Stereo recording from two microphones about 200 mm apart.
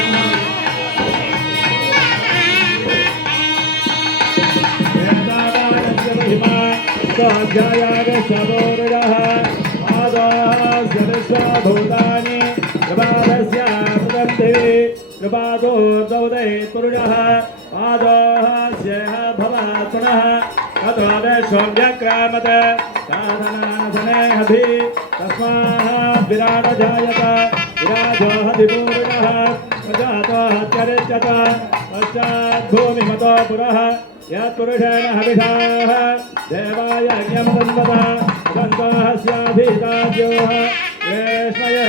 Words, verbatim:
स्वाध्यायागशबोरुजः आदोस्यभूतानि कृपादस्य प्रदन्ति कृपादोर्दौदयेत्पुरुषः आदोस्यः भवात्मनः ततो वैश्वव्यक्रामत साधनासनेहभि तस्मात् विराटजायत विराजो हतिपूरुषः प्रजातो हत्यरिच्यत पश्चात् भूमिमतो पुरः यत्पुरुषेण हविषाः देवाय यज्ञमदन्वतः दन्ताः स्याभिताद्योः कृष्णय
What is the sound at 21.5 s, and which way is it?
Speech, 55° left (ahead or behind).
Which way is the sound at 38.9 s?
50° left (ahead or behind).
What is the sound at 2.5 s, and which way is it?
Music, 55° left (ahead or behind).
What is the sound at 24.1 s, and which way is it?
Speech, 55° left (ahead or behind).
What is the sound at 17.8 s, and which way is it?
Music, 55° left (ahead or behind).